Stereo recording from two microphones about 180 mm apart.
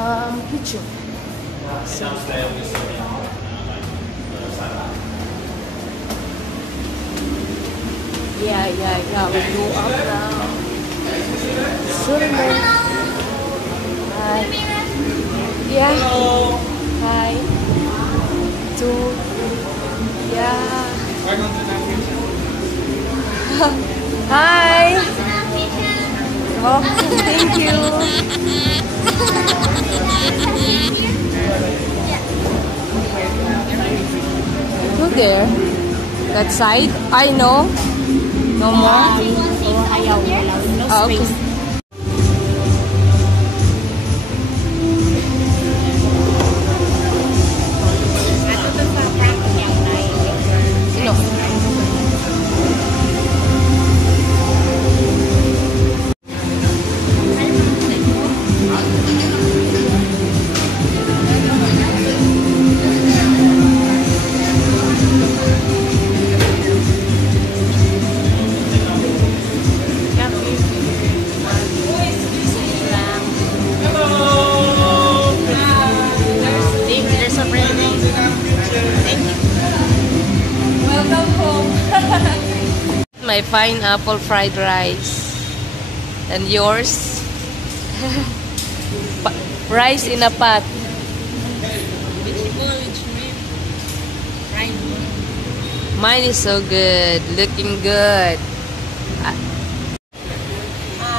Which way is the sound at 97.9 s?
5° right (ahead or behind).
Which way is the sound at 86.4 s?
5° right (ahead or behind).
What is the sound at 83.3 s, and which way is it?
Speech, 5° left (ahead or behind).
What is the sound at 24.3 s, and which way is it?
Speech, centre (ahead or behind).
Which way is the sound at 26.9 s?
Centre (ahead or behind).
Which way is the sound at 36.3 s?
20° left (ahead or behind).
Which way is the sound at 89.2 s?
5° right (ahead or behind).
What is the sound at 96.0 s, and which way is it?
Speech, 10° left (ahead or behind).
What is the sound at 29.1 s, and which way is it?
Music, centre (ahead or behind).